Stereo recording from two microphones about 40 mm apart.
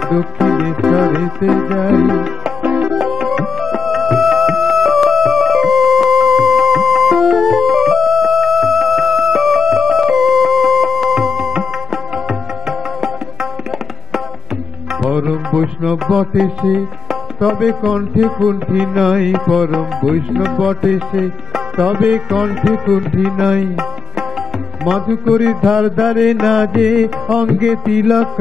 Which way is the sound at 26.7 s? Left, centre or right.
Centre.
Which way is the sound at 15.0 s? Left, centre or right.
Right.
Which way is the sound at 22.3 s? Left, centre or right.
Centre.